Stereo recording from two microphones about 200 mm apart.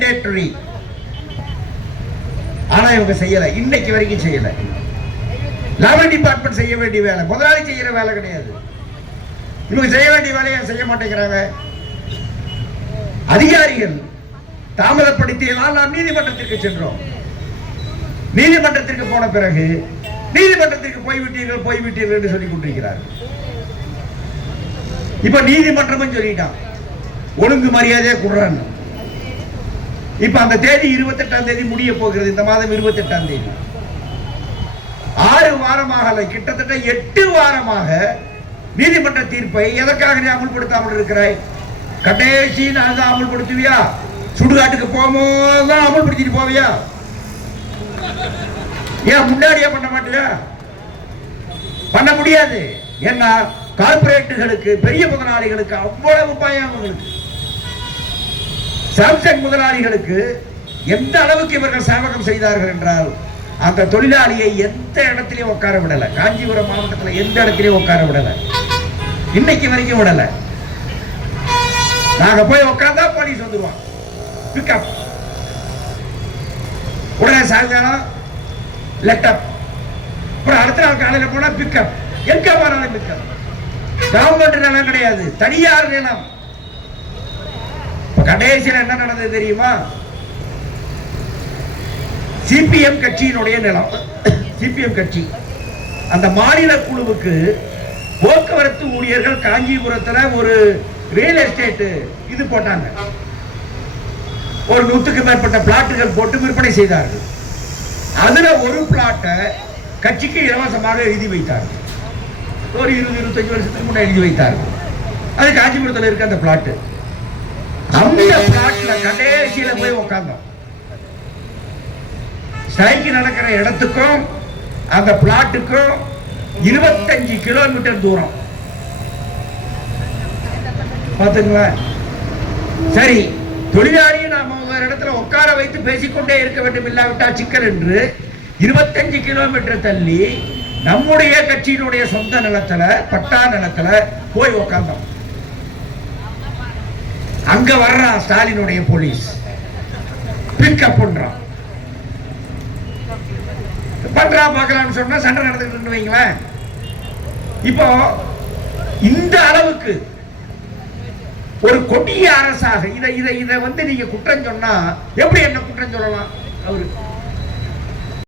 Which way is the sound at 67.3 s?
60° right (ahead or behind).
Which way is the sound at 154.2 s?
60° right (ahead or behind).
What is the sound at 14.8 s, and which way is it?
A man's voice, 60° right (ahead or behind).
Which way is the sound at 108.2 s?
60° right (ahead or behind).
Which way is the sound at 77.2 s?
60° right (ahead or behind).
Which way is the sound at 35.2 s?
60° right (ahead or behind).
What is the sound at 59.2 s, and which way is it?
A man's voice, 60° right (ahead or behind).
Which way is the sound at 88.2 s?
60° right (ahead or behind).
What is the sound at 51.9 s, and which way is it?
A man's voice, 60° right (ahead or behind).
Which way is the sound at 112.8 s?
60° right (ahead or behind).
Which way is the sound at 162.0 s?
60° right (ahead or behind).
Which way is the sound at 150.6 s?
60° right (ahead or behind).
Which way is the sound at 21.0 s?
60° right (ahead or behind).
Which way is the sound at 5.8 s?
60° right (ahead or behind).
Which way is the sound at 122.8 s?
60° right (ahead or behind).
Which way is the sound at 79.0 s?
60° right (ahead or behind).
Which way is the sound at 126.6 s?
60° right (ahead or behind).